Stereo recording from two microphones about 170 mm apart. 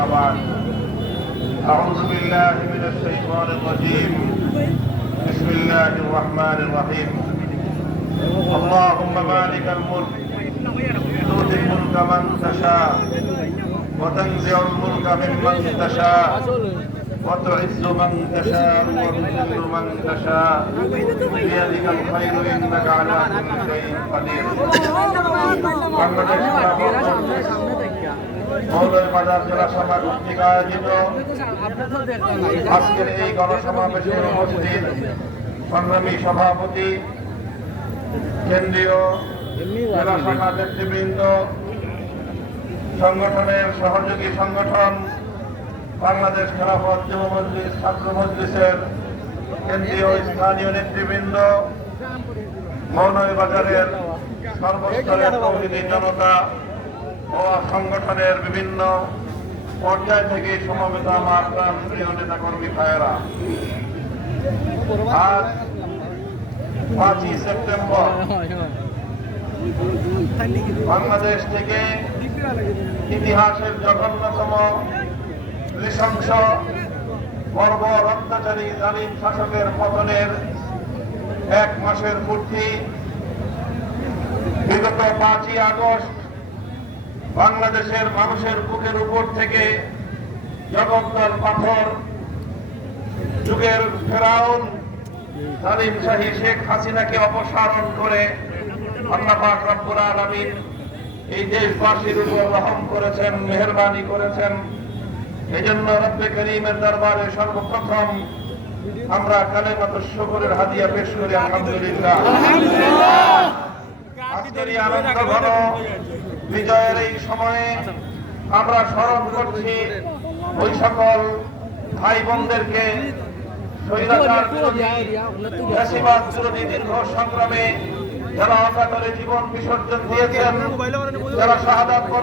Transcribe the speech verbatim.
أعوذ بالله من الشيطان الرجيم بسم الله الرحمن الرحيم اللهم مالك الملك تؤتي الملك من تشاء وتنزع الملك ممن تشاء وتعز من تشاء وتذل من تشاء بيدك الخير إنك على كل شيء قدير মৌলভীবাজার জেলা সভা কর্তৃক আয়োজিত আজকের এই গণসমাবেশের উপস্থিত সংগ্রামী সভাপতি, কেন্দ্রীয় জেলা শাখা নেতৃবৃন্দ, সংগঠনের সহযোগী সংগঠন বাংলাদেশ খেলাফত যুব মজলিস ছাত্র মজলিসের কেন্দ্রীয় স্থানীয় নেতৃবৃন্দ, মৌলভীবাজারের সর্বস্তরের তৌহিদি জনতা ও সংগঠনের বিভিন্ন পর্যায় থেকে সমবেত আমার প্রিয় নেতা কর্মী ভাইয়েরা, আজ পাঁচই সেপ্টেম্বর বাংলাদেশ থেকে ইতিহাসের জঘন্যতম নৃশংস বর্বর অত্যাচারী জালিম শাসকের পতনের এক মাসের পূর্তি। বিগত পাঁচই আগস্ট বাংলাদেশের মানুষের বুকের উপর থেকে জগদ্দল পাথর যুগের ফেরাউন জালিম শাহী শেখ হাসিনাকে অপসারণ করে আল্লাহ পাক রব্বুল আলামিন এই দেশবাসীর উপর রহম করেছেন, মেহেরবানি করেছেন। এই জন্য রব্বে করিমের দরবারে সর্বপ্রথম আমরা কালেমাতুশ শুকরের হাদিয়া পেশ করি আলহামদুলিল্লাহ। আজকের এই আনন্দ ঘন বিজয়ের এই সময়ে আমরা স্মরণ করছি ওই সকল ভাই বোনদেরকে স্বৈরাচার বিরোধী ফ্যাসিবাদ বিরোধী দীর্ঘ সংগ্রামে যারা অকাতরে জীবন বিসর্জন দিয়েছেন, যারা শাহাদাত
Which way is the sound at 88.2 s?
30° right (ahead or behind).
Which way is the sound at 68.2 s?
65° left (ahead or behind).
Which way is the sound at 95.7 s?
30° right (ahead or behind).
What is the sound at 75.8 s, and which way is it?
A man's voice, 25° right (ahead or behind).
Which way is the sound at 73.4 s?
30° right (ahead or behind).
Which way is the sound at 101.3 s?
30° right (ahead or behind).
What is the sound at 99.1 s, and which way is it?
A man's voice, 70° right (ahead or behind).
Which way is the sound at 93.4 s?
35° right (ahead or behind).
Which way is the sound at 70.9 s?
30° right (ahead or behind).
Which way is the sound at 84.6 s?
30° right (ahead or behind).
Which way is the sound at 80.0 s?
25° right (ahead or behind).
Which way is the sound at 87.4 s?
30° right (ahead or behind).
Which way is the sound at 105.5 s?
30° right (ahead or behind).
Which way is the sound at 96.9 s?
70° right (ahead or behind).